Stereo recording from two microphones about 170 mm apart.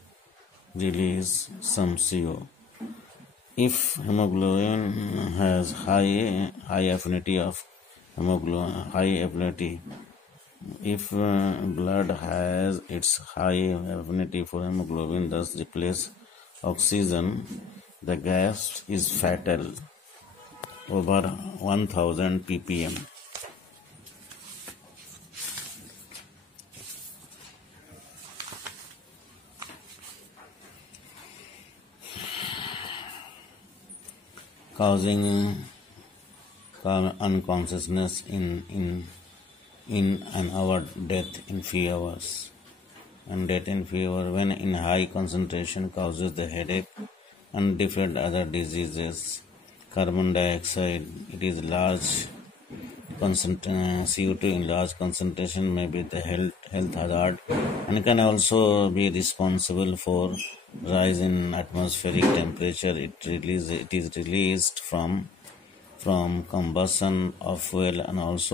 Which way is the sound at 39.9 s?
30° left (ahead or behind).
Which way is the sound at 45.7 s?
30° left (ahead or behind).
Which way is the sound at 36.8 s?
30° left (ahead or behind).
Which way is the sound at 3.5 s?
45° left (ahead or behind).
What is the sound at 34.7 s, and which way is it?
Speech, 30° left (ahead or behind).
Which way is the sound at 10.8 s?
50° left (ahead or behind).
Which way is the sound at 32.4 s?
30° left (ahead or behind).